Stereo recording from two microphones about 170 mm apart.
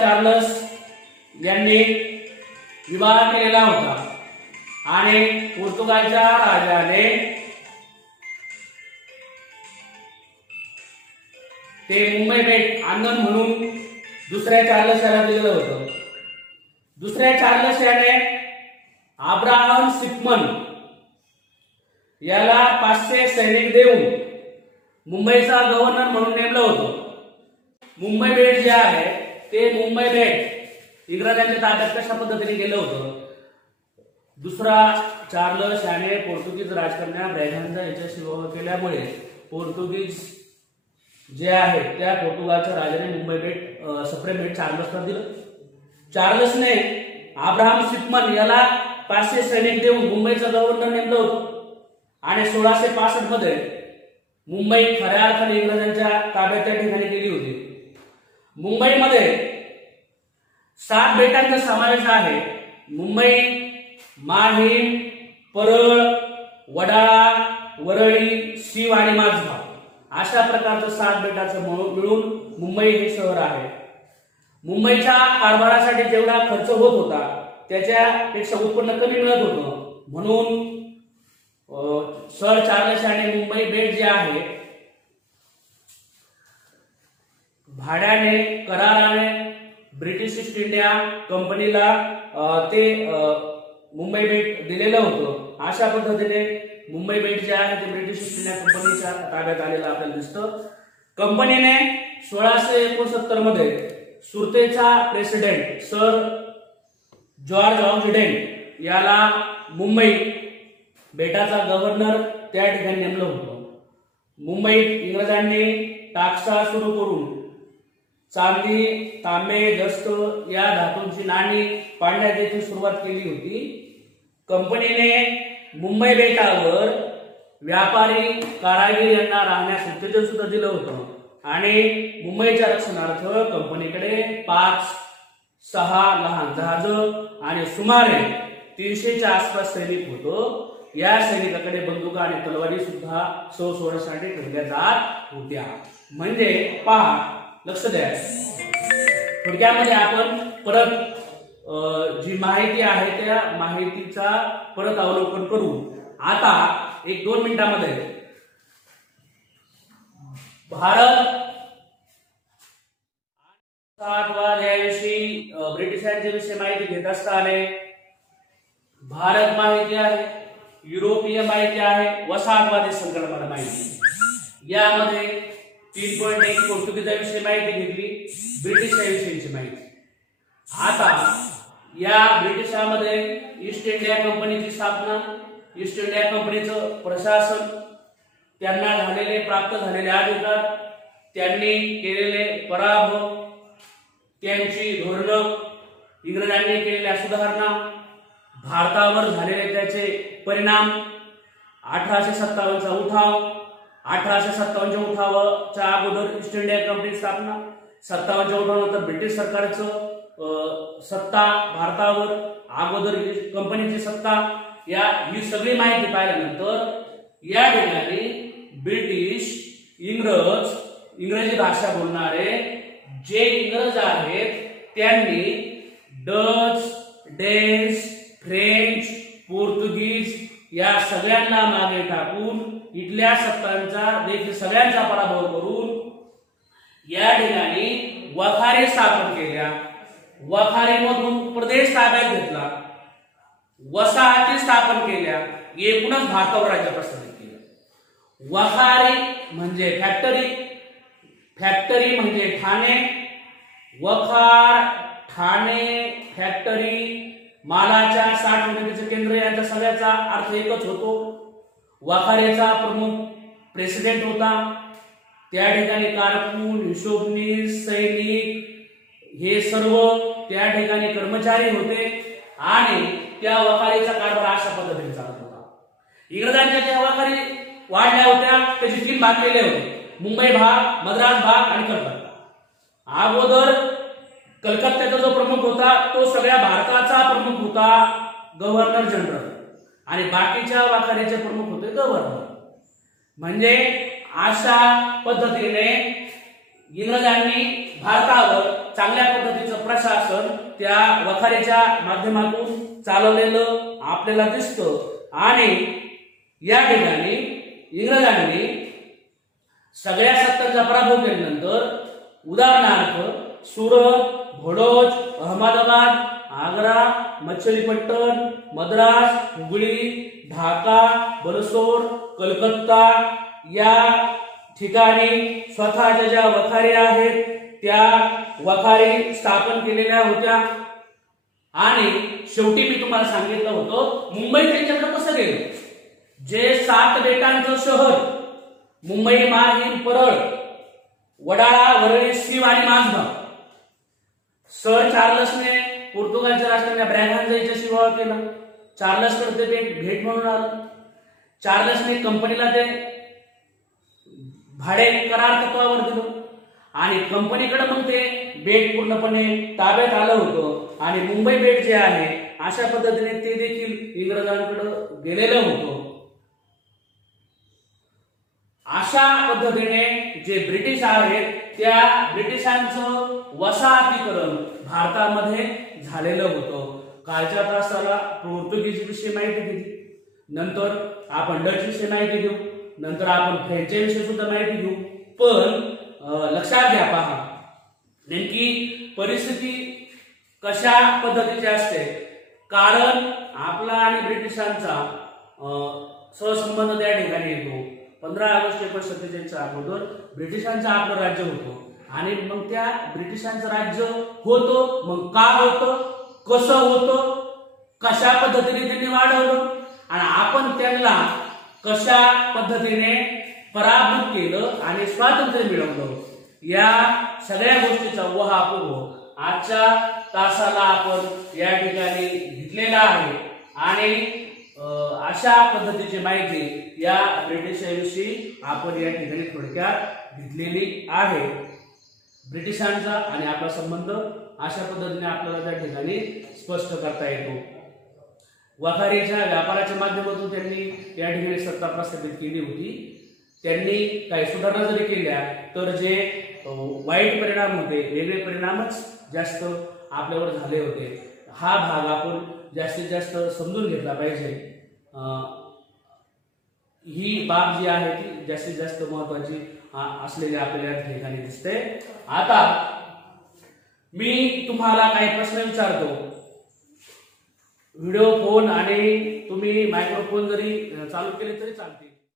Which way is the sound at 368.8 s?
25° right (ahead or behind).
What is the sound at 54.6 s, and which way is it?
A man's voice, 25° right (ahead or behind).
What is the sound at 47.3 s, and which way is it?
A man's voice, 15° right (ahead or behind).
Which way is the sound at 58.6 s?
25° right (ahead or behind).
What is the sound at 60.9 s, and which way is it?
A man's voice, 15° right (ahead or behind).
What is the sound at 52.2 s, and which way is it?
A man's voice, 20° right (ahead or behind).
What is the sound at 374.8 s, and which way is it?
A man's voice, 20° right (ahead or behind).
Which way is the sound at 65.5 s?
20° right (ahead or behind).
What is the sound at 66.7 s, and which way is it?
Mantra, 20° right (ahead or behind).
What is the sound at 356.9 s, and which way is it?
A man's voice, 20° right (ahead or behind).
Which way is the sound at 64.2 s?
25° right (ahead or behind).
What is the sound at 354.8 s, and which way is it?
Speech, 20° right (ahead or behind).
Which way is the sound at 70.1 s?
20° right (ahead or behind).